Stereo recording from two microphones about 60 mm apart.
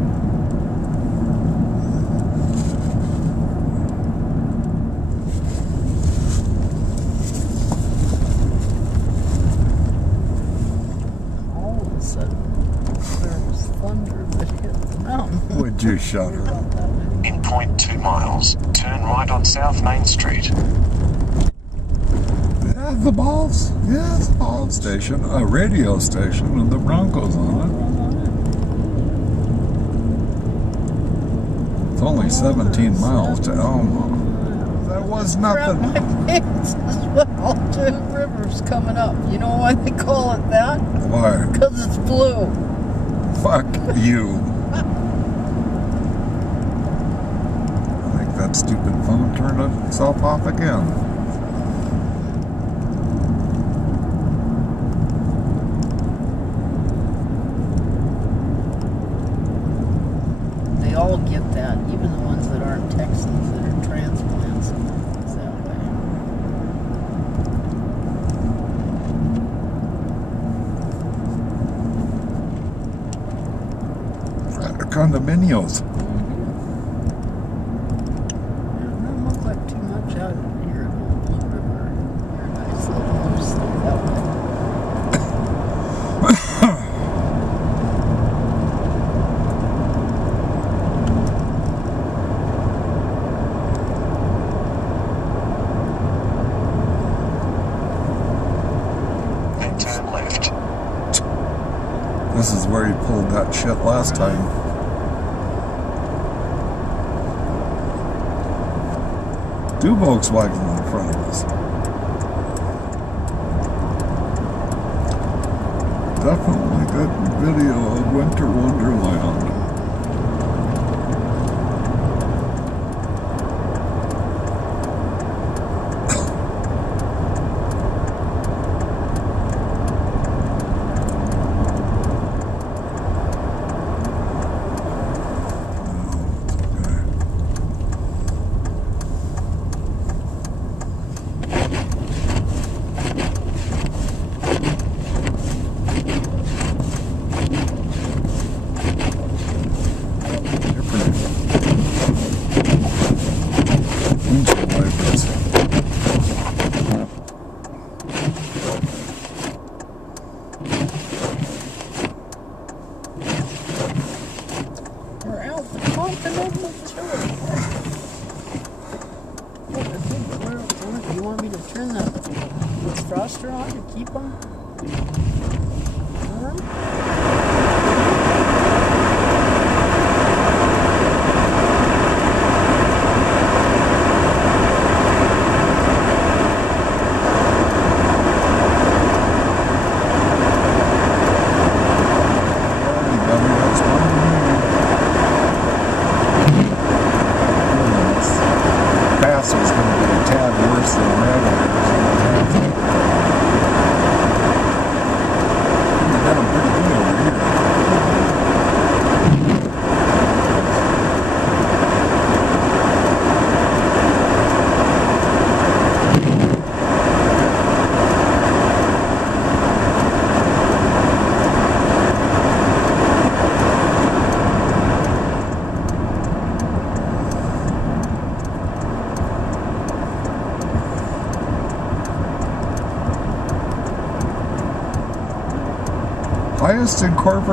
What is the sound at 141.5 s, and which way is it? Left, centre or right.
Vehicle, centre.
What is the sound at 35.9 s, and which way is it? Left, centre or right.
Speech, centre.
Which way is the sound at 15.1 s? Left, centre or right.
Centre.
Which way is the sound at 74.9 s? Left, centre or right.
Centre.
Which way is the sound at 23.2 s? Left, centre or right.
Right.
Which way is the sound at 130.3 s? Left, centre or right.
Centre.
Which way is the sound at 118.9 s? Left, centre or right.
Centre.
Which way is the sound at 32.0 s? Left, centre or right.
Centre.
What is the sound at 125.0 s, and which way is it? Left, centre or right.
Vehicle, centre.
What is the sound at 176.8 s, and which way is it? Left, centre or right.
Vehicle, centre.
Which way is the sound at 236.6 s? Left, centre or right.
Centre.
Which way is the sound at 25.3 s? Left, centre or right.
Centre.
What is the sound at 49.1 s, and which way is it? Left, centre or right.
Speech, centre.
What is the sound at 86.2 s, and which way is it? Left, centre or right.
Throat clearing, centre.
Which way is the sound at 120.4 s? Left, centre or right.
Centre.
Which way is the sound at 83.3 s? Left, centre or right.
Centre.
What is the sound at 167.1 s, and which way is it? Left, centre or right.
Roaring cats, centre.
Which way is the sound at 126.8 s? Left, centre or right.
Centre.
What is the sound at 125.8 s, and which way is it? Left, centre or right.
Vehicle, centre.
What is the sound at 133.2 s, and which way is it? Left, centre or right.
Vehicle, centre.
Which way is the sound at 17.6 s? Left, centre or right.
Right.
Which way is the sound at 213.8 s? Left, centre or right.
Right.